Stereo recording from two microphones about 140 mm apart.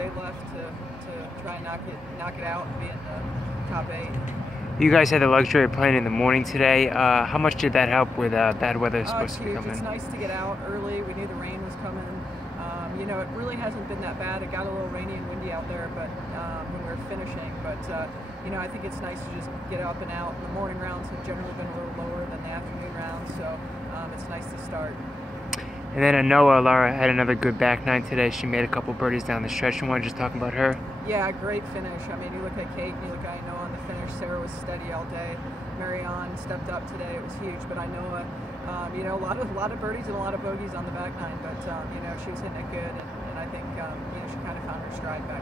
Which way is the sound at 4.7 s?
5° left (ahead or behind).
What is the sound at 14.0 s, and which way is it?
Speech, 15° right (ahead or behind).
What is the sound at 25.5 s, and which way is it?
Speech, centre (ahead or behind).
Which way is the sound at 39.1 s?
15° right (ahead or behind).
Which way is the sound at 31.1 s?
15° right (ahead or behind).